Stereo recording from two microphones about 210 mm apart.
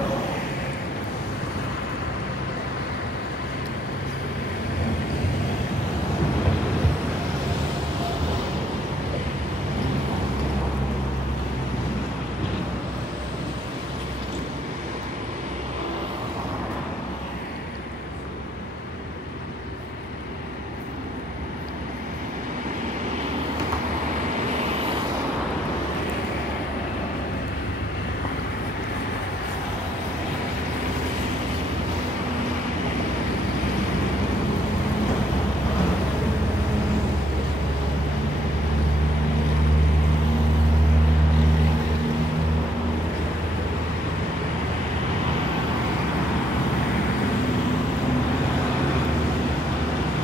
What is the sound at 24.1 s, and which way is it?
Vehicle, 35° right (ahead or behind).